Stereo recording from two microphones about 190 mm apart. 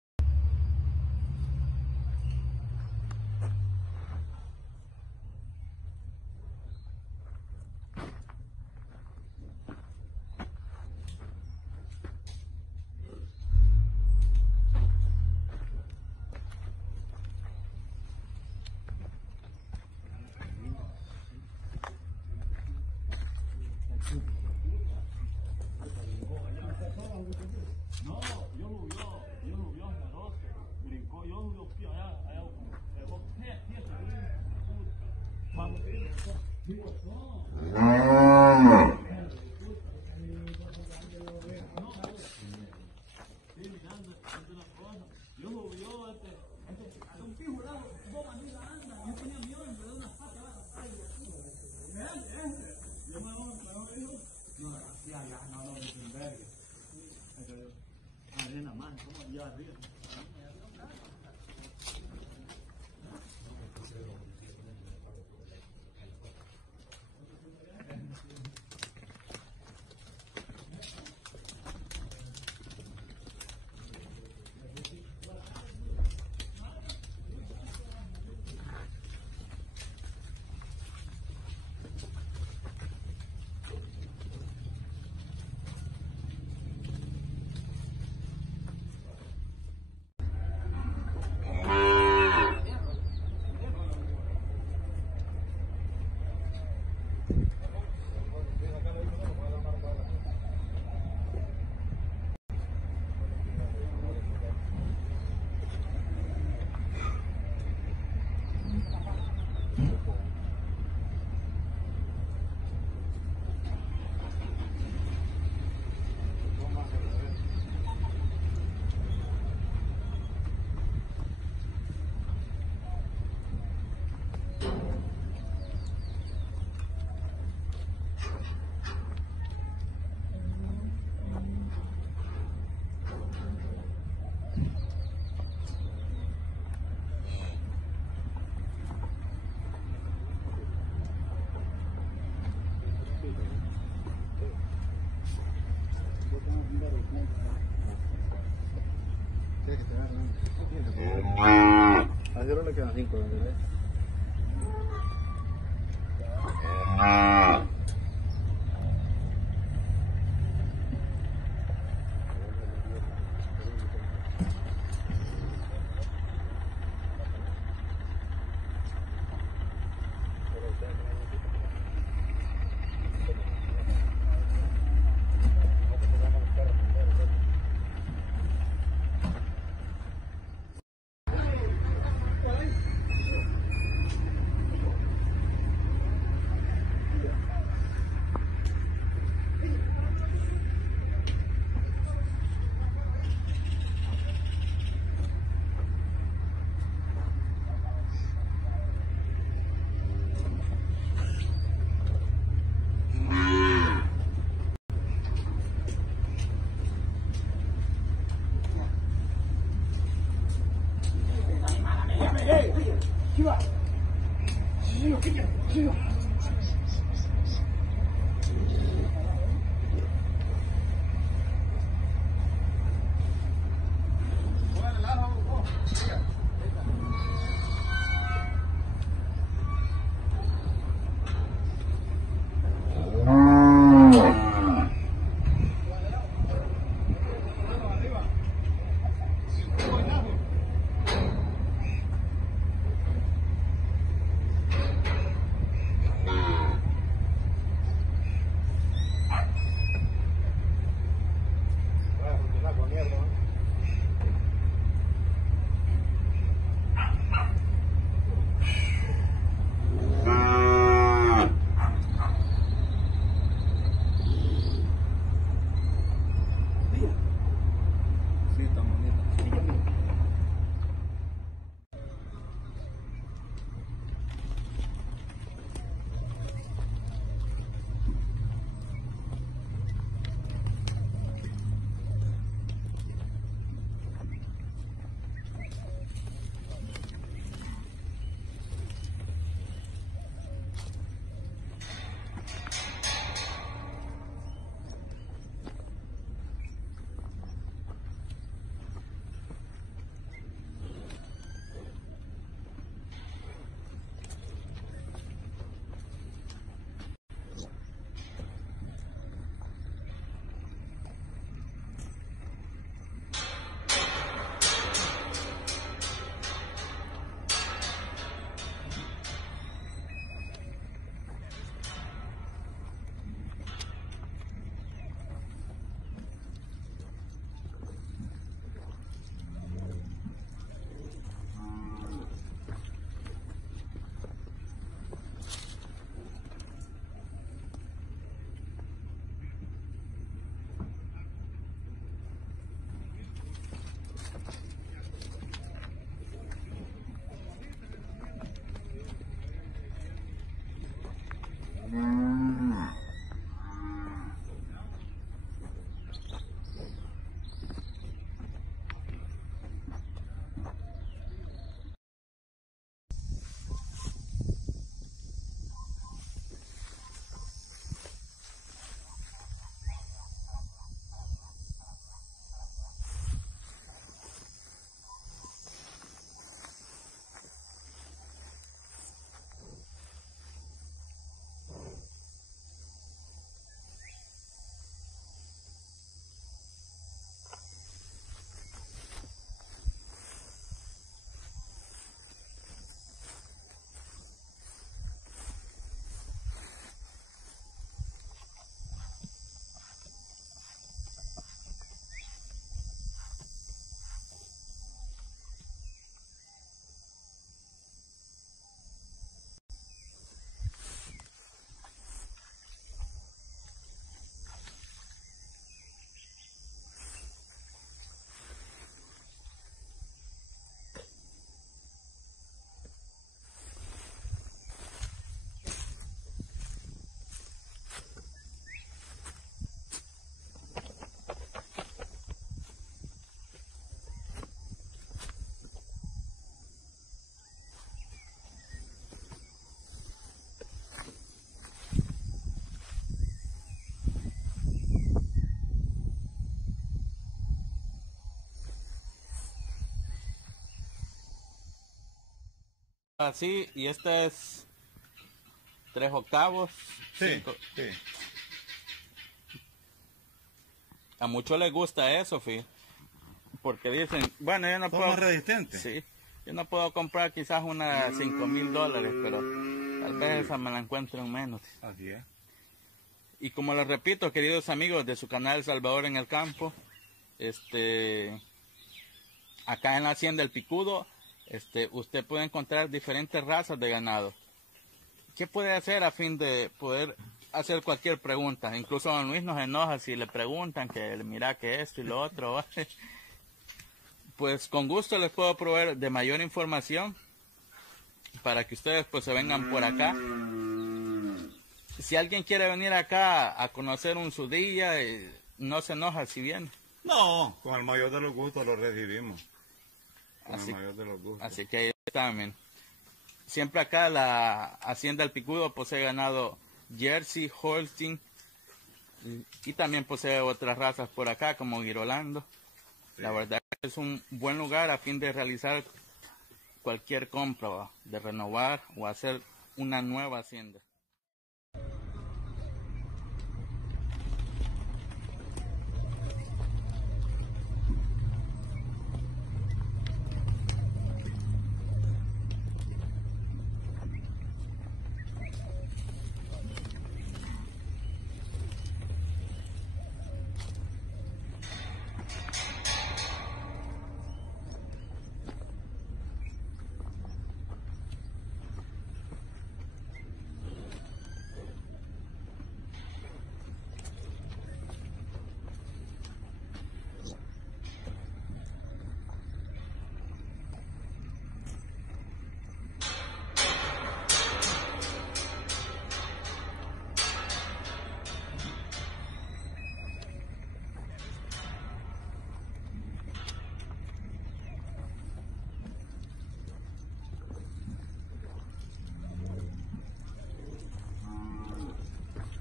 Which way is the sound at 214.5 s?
55° right (ahead or behind).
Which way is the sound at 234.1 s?
35° right (ahead or behind).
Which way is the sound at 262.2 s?
35° right (ahead or behind).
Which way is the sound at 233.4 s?
20° right (ahead or behind).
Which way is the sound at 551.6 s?
60° right (ahead or behind).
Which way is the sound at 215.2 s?
60° right (ahead or behind).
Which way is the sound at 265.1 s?
35° right (ahead or behind).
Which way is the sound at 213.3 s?
Centre (ahead or behind).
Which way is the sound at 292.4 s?
60° right (ahead or behind).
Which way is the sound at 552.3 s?
60° right (ahead or behind).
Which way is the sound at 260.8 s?
35° right (ahead or behind).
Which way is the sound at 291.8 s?
60° right (ahead or behind).